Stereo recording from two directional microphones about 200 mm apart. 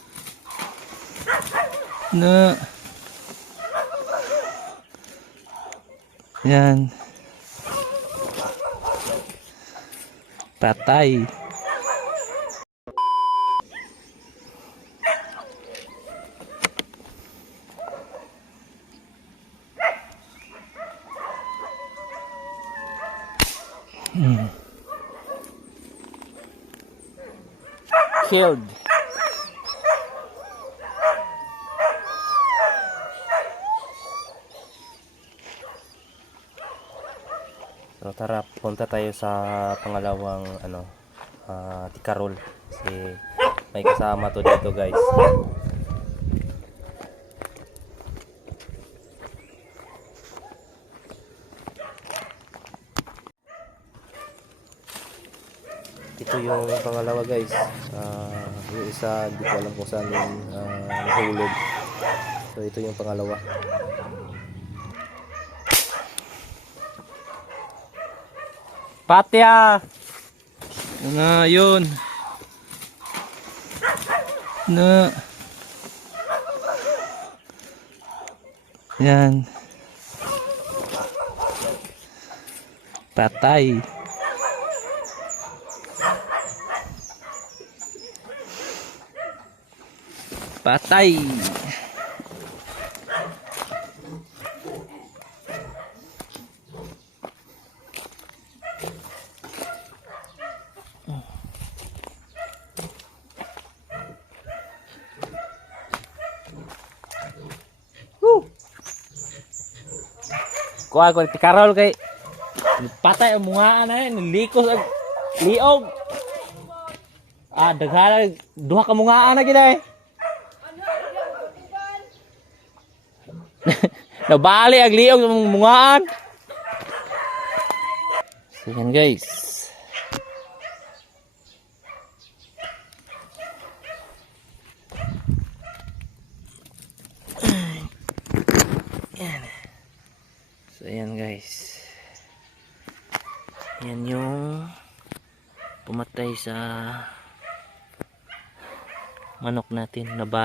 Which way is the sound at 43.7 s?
Centre (ahead or behind).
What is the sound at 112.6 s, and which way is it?
Speech, 40° right (ahead or behind).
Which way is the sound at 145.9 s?
Centre (ahead or behind).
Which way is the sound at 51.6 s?
35° left (ahead or behind).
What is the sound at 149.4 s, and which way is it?
Speech, centre (ahead or behind).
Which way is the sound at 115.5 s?
20° right (ahead or behind).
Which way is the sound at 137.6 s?
Centre (ahead or behind).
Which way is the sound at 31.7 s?
20° right (ahead or behind).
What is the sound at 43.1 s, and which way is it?
Dog, centre (ahead or behind).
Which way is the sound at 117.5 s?
35° right (ahead or behind).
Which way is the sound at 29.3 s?
30° right (ahead or behind).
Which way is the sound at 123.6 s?
5° left (ahead or behind).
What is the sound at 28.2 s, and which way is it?
Speech, 30° left (ahead or behind).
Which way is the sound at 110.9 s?
20° left (ahead or behind).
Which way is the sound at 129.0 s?
20° right (ahead or behind).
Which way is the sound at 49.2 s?
60° left (ahead or behind).